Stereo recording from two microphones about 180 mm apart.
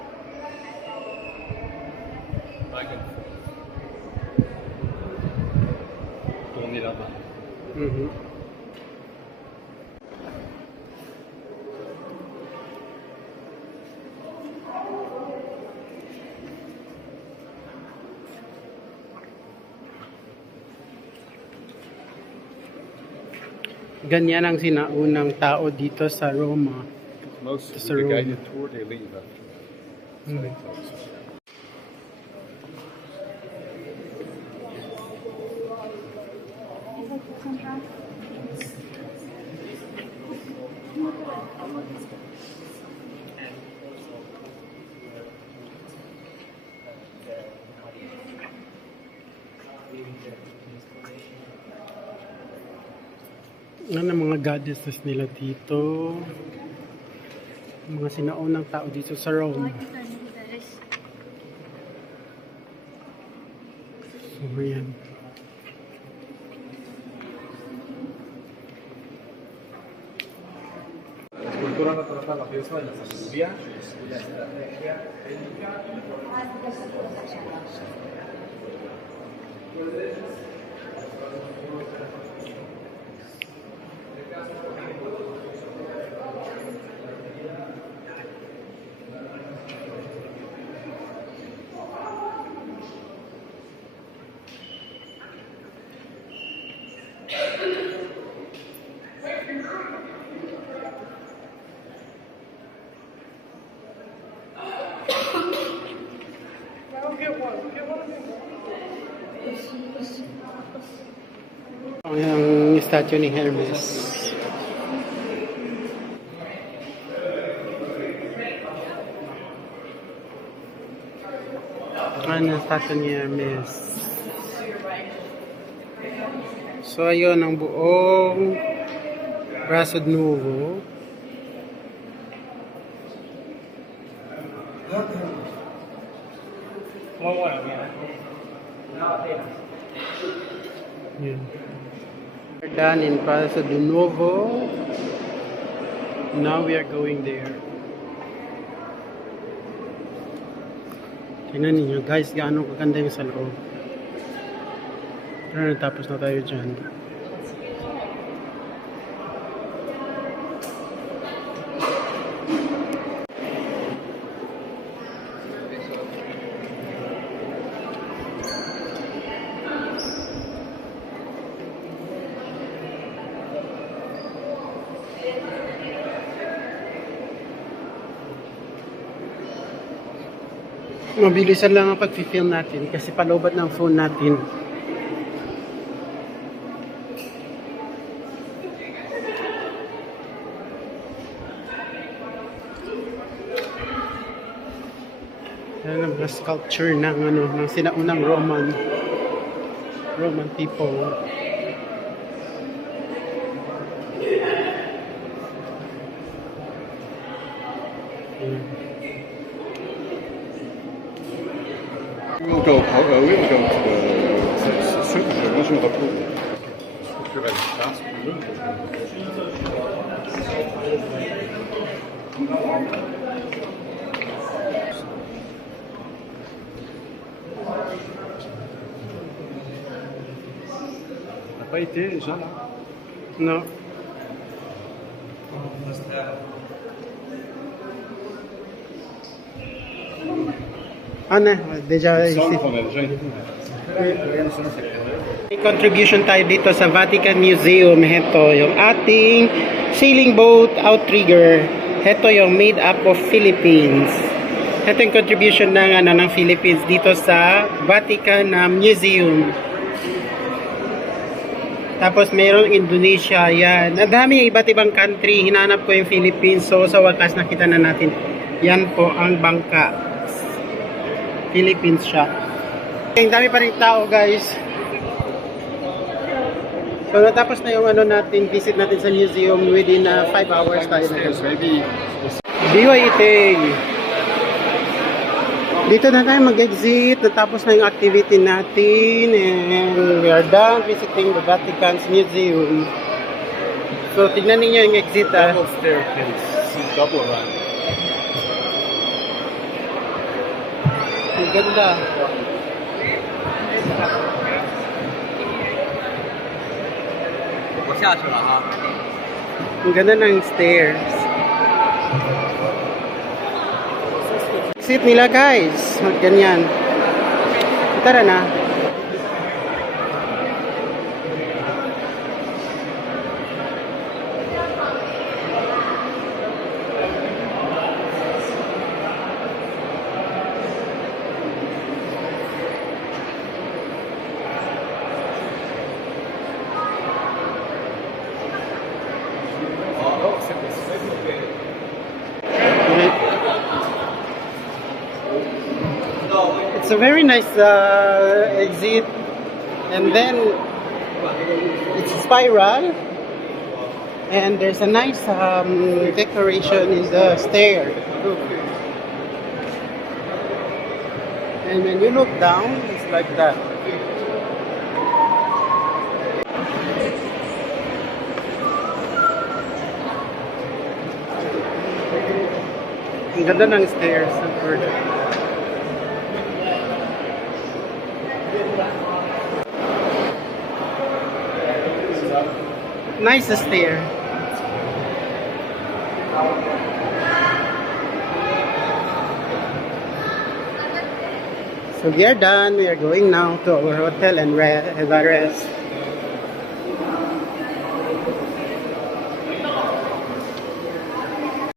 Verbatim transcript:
동일하다. 음. Ganyan ang sinaunang tao dito sa Roma. Most of the guided tour, they leave after. So mm. they tell us. Ano ang mga goddesses nila dito? Mga sinaunang tao dito sa Rome. So, yan. La cultura natural la pienso en la sabiduría y la estrategia técnica. Ang statue ni Hermes. Ano ang statue ni Hermes? So ayun ang buong Brazo Nuovo. Yeah. We're done in Brazo Nuovo. Now we are going there. Tingnan niyo guys, gaano kaganda yung sa loob. Pero natapos na tayo dyan. Mabilisan lang ang pag-film natin kasi palobat ng phone natin. Yan ang mga sculpture ng, ano, ng sinaunang Roman Roman people. Encore, ah, bah oui, encore, euh, c'est sûr que moi je me retrouve. Structurel, ah, on n'a pas été déjà là? Non. Ah non, déjà ici. May contribution tayo dito sa Vatican Museum. Ito yung ating sailing boat outrigger. Ito yung made up of Philippines. Ito yung contribution ng, ano, ng Philippines dito sa Vatican uh, Museum. Tapos mayroong Indonesia, yan. Ang dami iba't ibang country. Hinanap ko yung Philippines. So sa wakas nakita na natin. Yan po ang bangka. Philippines siya. Ang dami pa rin tao, guys. So natapos na yung ano natin, visit natin sa museum within five uh, hours tayo na. B Y eating. Dito na tayo mag-exit. Natapos na yung activity natin and we are done visiting the Vatican's museum. So tignan niyo yung exit. Ah. Double staircase. Double run. Ang ganda. Ang ganda ng stairs. Exit nila, guys. Ganyan. Tara na. It's a very nice uh, exit, and then it's spiral, and there's a nice um, decoration in the stair. And when you look down, it's like that. Ang ganda ng stairs. Super. Nice stair. So we are done. We are going now to our hotel and re rest.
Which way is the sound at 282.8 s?
10° left (ahead or behind).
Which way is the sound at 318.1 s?
10° left (ahead or behind).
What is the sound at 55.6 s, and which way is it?
Mantra, centre (ahead or behind).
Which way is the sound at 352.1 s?
10° left (ahead or behind).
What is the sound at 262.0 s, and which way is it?
A man's voice, centre (ahead or behind).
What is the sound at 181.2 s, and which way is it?
Speech, centre (ahead or behind).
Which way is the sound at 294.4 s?
5° right (ahead or behind).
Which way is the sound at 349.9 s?
Centre (ahead or behind).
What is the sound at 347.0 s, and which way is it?
Speech, 10° left (ahead or behind).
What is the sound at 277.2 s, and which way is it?
A man's voice, 5° left (ahead or behind).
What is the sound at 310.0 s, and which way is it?
Speech, 5° left (ahead or behind).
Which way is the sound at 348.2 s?
Centre (ahead or behind).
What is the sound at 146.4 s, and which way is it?
A man's voice, 5° right (ahead or behind).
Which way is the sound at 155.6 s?
Centre (ahead or behind).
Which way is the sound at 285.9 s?
20° left (ahead or behind).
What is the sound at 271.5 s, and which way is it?
A man's voice, centre (ahead or behind).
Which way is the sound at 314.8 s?
Centre (ahead or behind).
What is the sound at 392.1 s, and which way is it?
A man's voice, 25° left (ahead or behind).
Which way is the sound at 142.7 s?
10° right (ahead or behind).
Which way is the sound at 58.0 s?
10° left (ahead or behind).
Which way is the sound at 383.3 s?
Centre (ahead or behind).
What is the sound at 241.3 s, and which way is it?
Speech, 20° left (ahead or behind).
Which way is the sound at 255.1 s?
Centre (ahead or behind).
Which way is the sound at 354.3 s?
10° left (ahead or behind).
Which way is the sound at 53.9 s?
Centre (ahead or behind).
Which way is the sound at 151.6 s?
Centre (ahead or behind).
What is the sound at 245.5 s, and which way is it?
Speech, centre (ahead or behind).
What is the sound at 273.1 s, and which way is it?
Speech, 15° left (ahead or behind).